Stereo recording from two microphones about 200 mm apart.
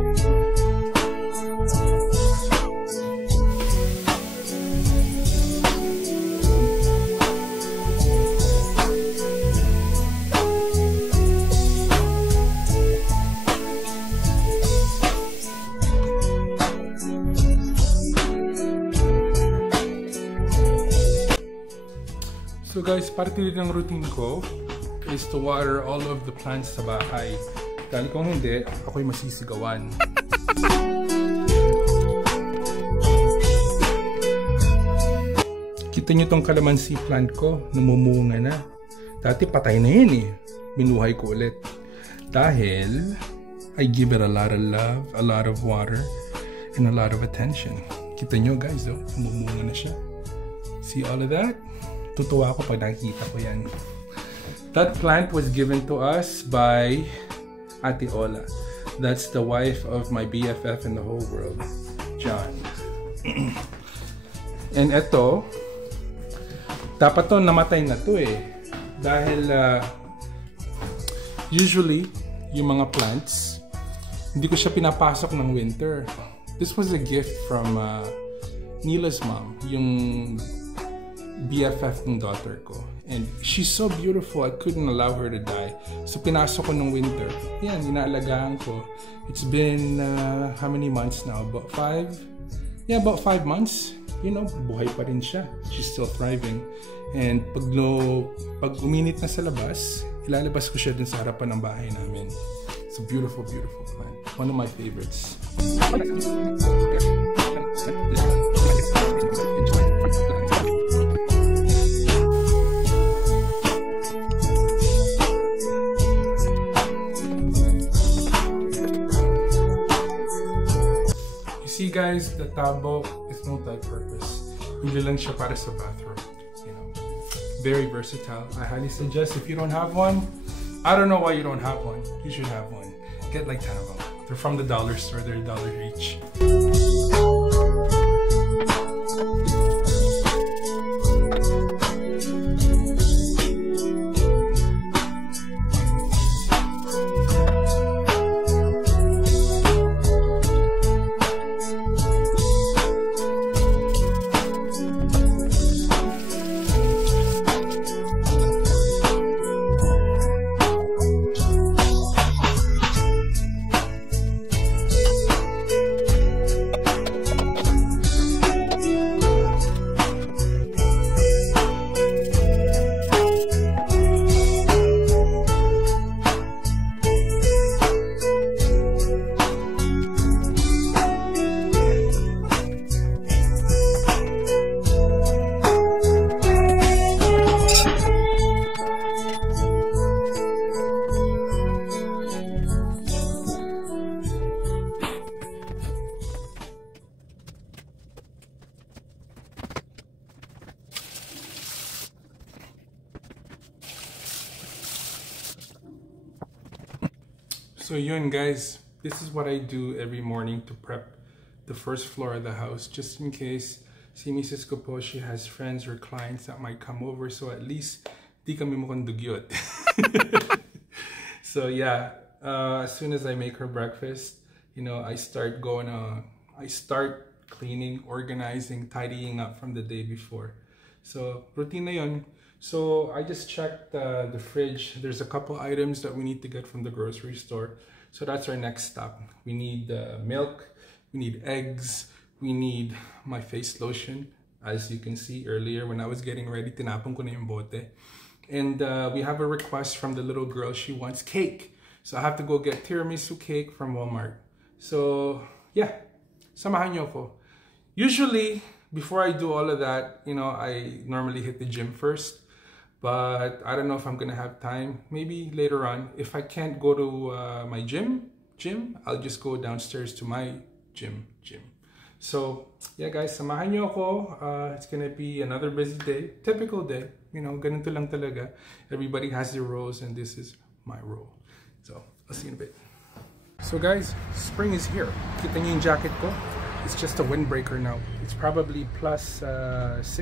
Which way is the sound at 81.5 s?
25° right (ahead or behind).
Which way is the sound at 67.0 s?
20° right (ahead or behind).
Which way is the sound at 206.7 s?
25° right (ahead or behind).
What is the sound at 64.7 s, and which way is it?
Speech, 20° right (ahead or behind).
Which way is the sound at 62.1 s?
Centre (ahead or behind).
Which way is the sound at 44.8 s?
45° right (ahead or behind).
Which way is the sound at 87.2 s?
Centre (ahead or behind).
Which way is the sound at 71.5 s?
15° right (ahead or behind).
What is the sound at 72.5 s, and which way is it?
Speech, 25° right (ahead or behind).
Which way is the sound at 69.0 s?
45° right (ahead or behind).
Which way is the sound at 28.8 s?
15° right (ahead or behind).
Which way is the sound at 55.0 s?
15° right (ahead or behind).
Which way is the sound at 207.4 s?
5° right (ahead or behind).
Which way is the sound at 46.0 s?
Centre (ahead or behind).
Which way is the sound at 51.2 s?
40° right (ahead or behind).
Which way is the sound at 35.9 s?
55° right (ahead or behind).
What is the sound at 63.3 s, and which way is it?
Speech, 35° right (ahead or behind).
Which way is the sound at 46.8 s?
45° right (ahead or behind).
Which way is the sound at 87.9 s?
30° right (ahead or behind).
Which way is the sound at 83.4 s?
25° right (ahead or behind).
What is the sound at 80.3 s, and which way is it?
Music, centre (ahead or behind).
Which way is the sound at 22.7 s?
Centre (ahead or behind).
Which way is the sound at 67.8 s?
Centre (ahead or behind).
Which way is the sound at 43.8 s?
45° right (ahead or behind).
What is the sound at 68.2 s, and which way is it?
Music, centre (ahead or behind).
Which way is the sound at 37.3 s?
Centre (ahead or behind).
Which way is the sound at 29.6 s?
Centre (ahead or behind).